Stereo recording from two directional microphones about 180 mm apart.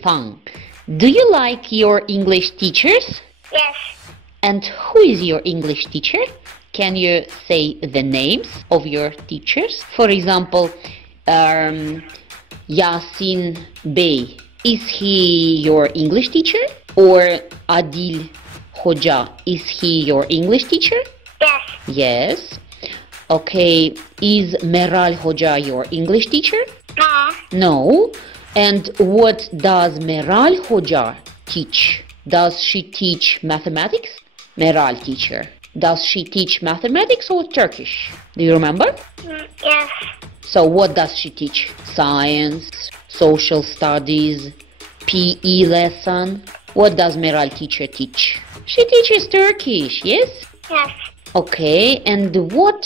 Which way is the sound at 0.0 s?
35° right (ahead or behind).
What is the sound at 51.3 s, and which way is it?
Speech, 30° right (ahead or behind).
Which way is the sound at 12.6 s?
25° right (ahead or behind).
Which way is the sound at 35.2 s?
25° right (ahead or behind).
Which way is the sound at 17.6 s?
30° right (ahead or behind).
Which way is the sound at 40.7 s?
30° right (ahead or behind).